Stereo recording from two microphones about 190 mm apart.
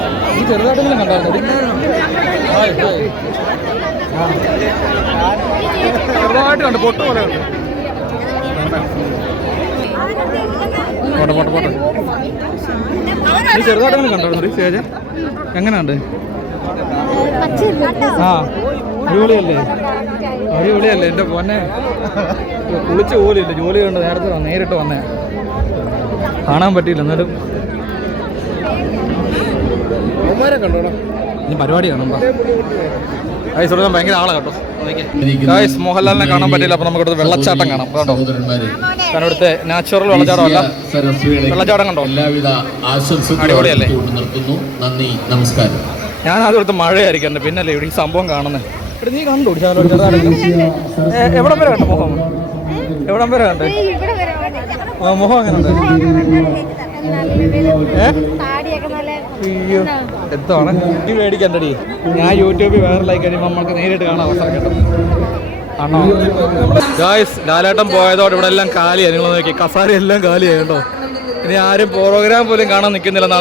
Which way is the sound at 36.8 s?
15° left (ahead or behind).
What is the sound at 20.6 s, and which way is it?
Speech, 45° left (ahead or behind).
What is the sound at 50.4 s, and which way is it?
A man's voice, centre (ahead or behind).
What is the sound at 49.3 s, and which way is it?
Speech, 40° left (ahead or behind).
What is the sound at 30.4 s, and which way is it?
Speech, 55° right (ahead or behind).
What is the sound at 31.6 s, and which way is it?
Speech, 25° left (ahead or behind).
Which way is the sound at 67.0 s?
5° left (ahead or behind).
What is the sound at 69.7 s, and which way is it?
A man's voice, 55° left (ahead or behind).